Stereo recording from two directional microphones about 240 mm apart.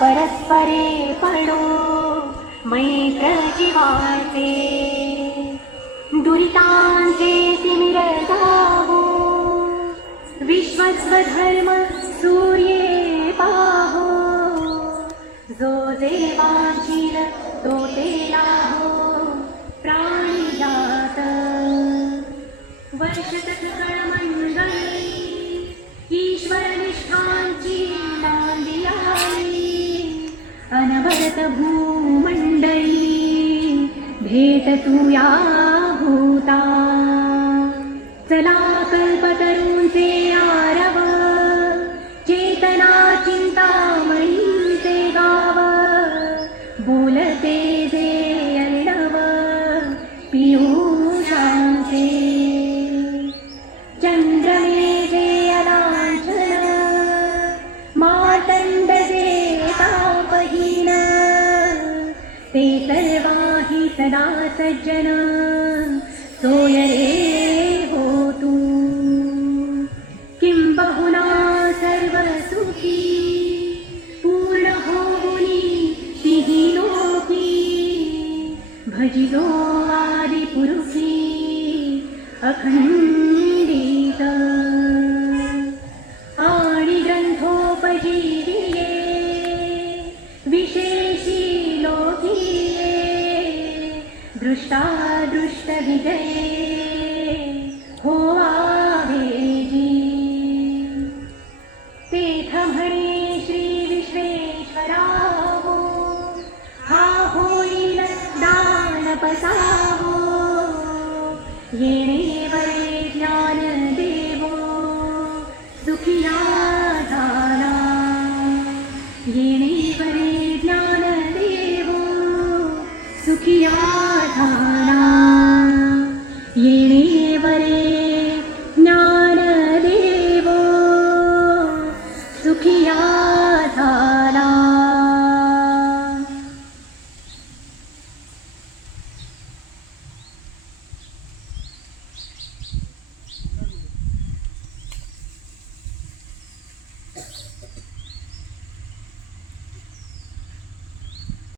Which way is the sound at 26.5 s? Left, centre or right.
Right.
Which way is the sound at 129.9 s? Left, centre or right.
Right.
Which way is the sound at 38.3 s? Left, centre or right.
Right.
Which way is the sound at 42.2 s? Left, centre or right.
Right.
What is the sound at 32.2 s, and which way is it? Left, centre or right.
Music, right.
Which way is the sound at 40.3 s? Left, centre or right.
Right.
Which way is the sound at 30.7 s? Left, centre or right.
Right.